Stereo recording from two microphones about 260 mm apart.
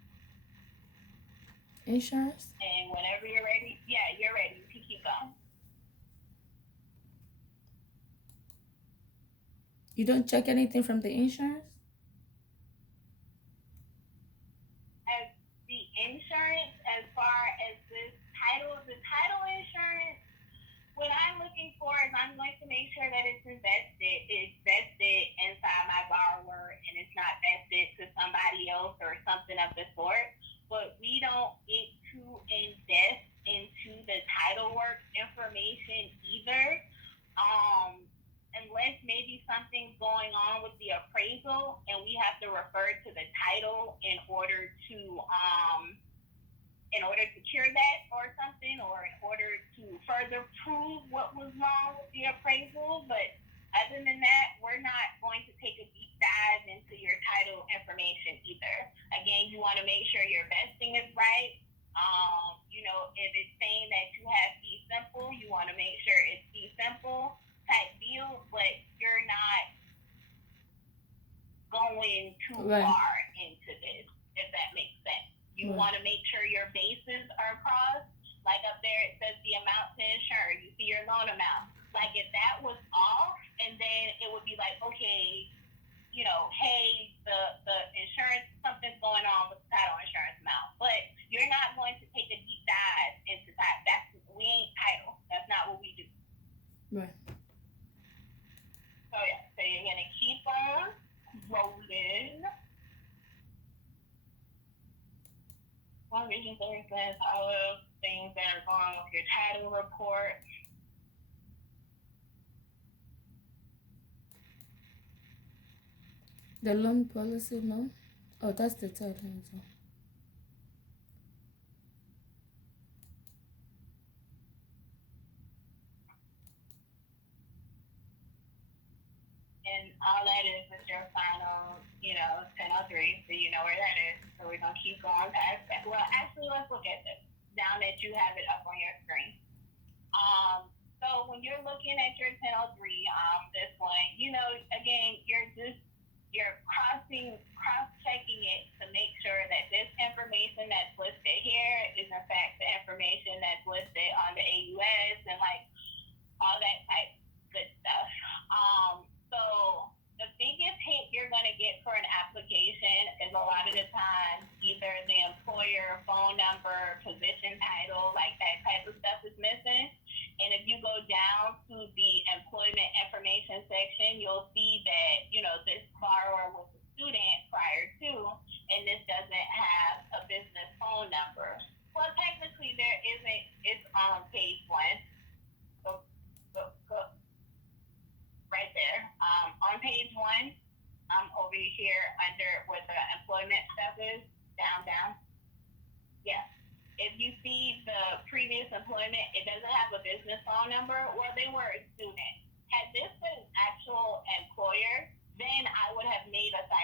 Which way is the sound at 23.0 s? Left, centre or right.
Left.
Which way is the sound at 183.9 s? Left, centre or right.
Left.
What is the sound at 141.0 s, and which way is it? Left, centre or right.
A child's voice, left.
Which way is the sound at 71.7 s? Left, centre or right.
Left.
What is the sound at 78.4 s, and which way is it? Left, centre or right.
A woman's voice, left.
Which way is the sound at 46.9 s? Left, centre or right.
Left.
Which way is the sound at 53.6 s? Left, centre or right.
Left.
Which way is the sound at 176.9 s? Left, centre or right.
Left.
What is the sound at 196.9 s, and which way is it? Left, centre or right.
A woman's voice, left.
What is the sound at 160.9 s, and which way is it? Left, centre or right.
Telephone, left.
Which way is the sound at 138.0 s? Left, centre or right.
Left.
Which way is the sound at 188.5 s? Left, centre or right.
Left.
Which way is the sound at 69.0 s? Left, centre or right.
Left.